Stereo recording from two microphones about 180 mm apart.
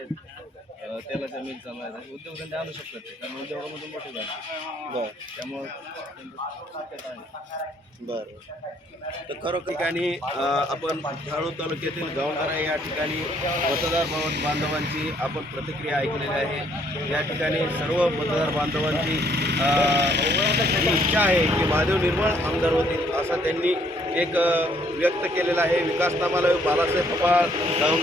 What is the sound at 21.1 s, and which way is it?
Speech, 10° right (ahead or behind).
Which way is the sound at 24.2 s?
10° right (ahead or behind).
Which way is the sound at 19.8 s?
70° right (ahead or behind).